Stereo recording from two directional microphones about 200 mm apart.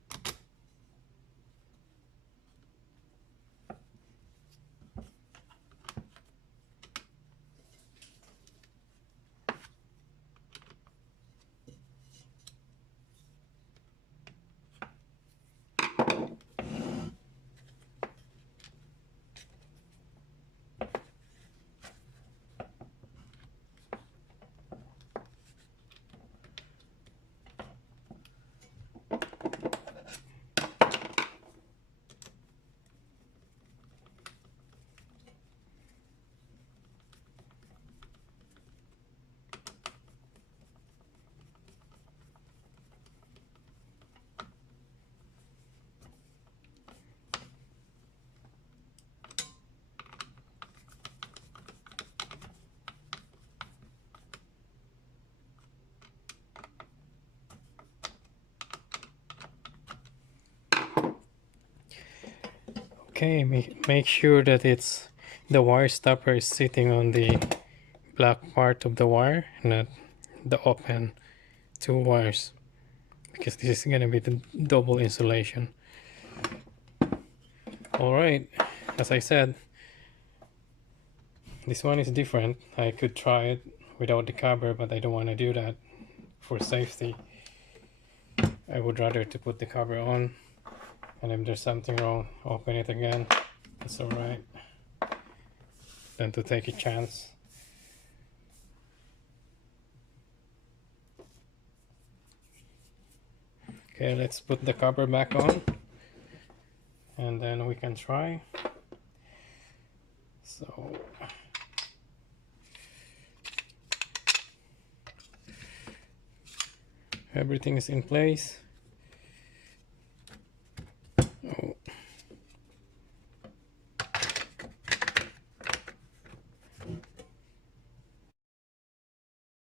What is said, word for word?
Okay, make, make sure that it's the wire stopper is sitting on the black part of the wire, not the open two wires, because this is going to be the double insulation. Alright, as I said, this one is different. I could try it without the cover, but I don't want to do that for safety. I would rather to put the cover on. And if there's something wrong, open it again. That's alright. Than to take a chance. Okay, let's put the cover back on. And then we can try. So... everything is in place. Oh.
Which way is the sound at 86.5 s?
35° left (ahead or behind).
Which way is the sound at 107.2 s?
40° left (ahead or behind).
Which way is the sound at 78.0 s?
45° left (ahead or behind).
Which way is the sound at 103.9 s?
40° left (ahead or behind).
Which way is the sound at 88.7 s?
50° left (ahead or behind).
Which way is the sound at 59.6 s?
10° left (ahead or behind).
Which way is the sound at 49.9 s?
10° left (ahead or behind).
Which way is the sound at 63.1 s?
40° left (ahead or behind).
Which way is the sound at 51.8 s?
10° left (ahead or behind).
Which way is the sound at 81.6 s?
35° left (ahead or behind).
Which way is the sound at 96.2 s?
45° left (ahead or behind).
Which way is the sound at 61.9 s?
45° left (ahead or behind).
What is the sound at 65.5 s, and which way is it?
Speech, 45° left (ahead or behind).